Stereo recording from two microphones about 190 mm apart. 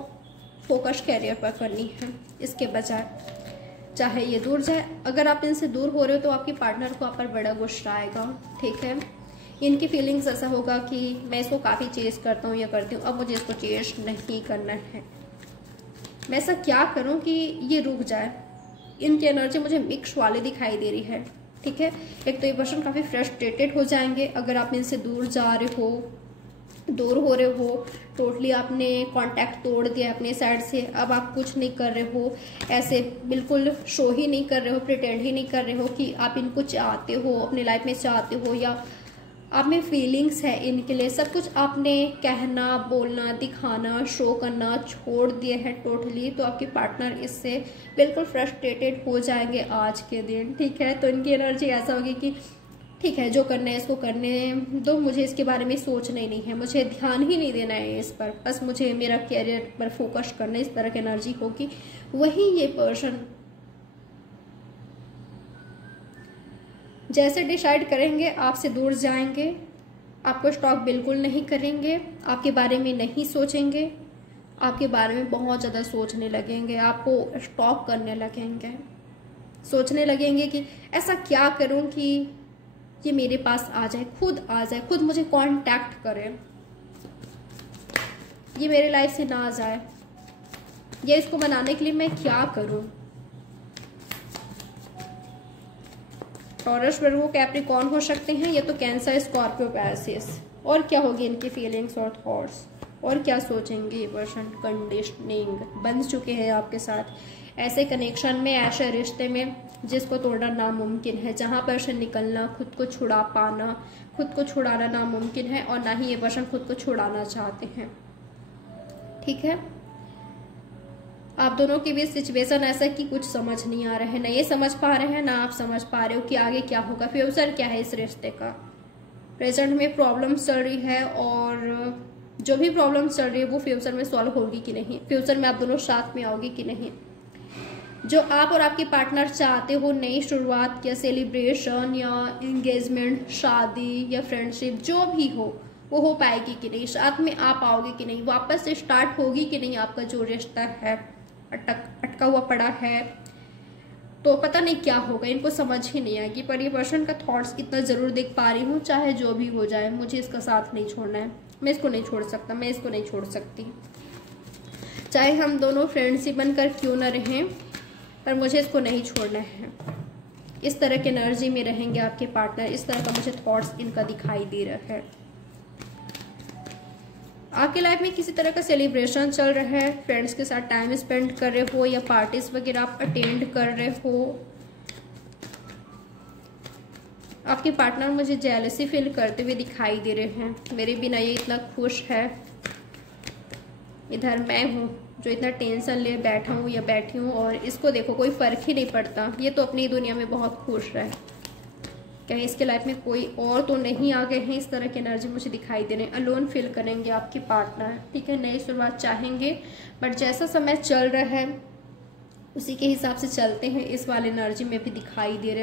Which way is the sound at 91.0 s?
55° left (ahead or behind).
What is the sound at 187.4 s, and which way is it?
A woman's voice, 55° left (ahead or behind).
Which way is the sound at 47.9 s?
45° left (ahead or behind).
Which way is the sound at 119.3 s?
50° left (ahead or behind).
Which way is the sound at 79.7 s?
55° left (ahead or behind).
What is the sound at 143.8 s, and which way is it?
A woman's voice, 50° left (ahead or behind).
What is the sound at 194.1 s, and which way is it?
A woman's voice, 55° left (ahead or behind).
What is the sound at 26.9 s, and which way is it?
A woman's voice, 50° left (ahead or behind).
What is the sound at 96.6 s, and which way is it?
A woman's voice, 55° left (ahead or behind).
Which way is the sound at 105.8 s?
55° left (ahead or behind).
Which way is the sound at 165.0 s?
55° left (ahead or behind).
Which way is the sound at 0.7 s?
55° left (ahead or behind).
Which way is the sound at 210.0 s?
90° left.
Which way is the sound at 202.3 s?
55° left (ahead or behind).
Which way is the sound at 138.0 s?
50° left (ahead or behind).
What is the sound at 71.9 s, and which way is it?
A woman's voice, 50° left (ahead or behind).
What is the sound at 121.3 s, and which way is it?
A woman's voice, 55° left (ahead or behind).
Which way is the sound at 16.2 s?
55° left (ahead or behind).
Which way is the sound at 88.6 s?
50° left (ahead or behind).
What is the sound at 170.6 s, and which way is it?
A woman's voice, 50° left (ahead or behind).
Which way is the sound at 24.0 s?
50° left (ahead or behind).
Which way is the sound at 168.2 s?
55° left (ahead or behind).